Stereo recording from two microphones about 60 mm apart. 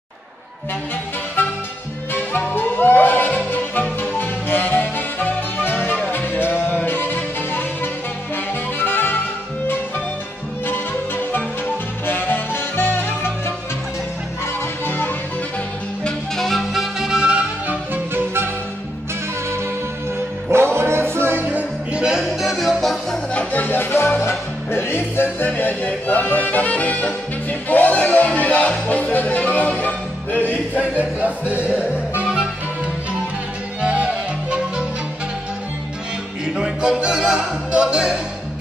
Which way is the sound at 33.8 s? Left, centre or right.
Right.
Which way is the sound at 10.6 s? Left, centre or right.
Left.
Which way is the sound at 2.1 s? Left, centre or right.
Left.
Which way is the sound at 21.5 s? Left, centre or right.
Centre.